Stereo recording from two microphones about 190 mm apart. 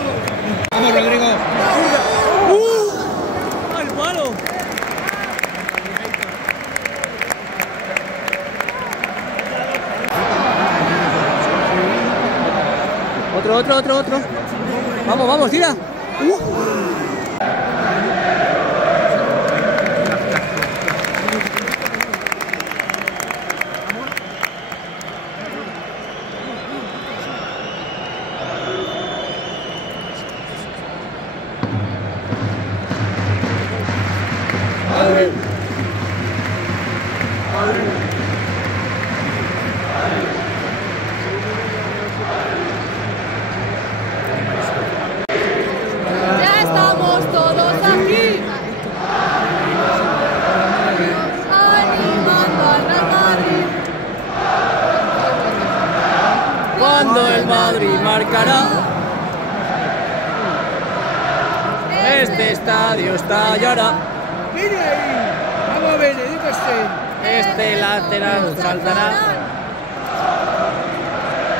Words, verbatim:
Vamos, Rodrigo. ¡Uh! ¡Al palo! Otro, otro, otro, otro. Vamos, vamos, tira. Uh. Ya estamos todos aquí, animando al Real Madrid. Cuando el Madrid marcará, este estadio estallará. ¡Mire ahí! ¡Vamos a ver, edúquese! Este lateral saltará.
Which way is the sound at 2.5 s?
5° left (ahead or behind).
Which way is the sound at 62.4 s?
15° left (ahead or behind).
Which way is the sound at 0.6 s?
65° left (ahead or behind).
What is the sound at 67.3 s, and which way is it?
Speech, 15° left (ahead or behind).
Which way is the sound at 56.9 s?
15° left (ahead or behind).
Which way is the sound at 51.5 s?
40° right (ahead or behind).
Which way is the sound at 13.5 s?
20° left (ahead or behind).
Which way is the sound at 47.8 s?
40° right (ahead or behind).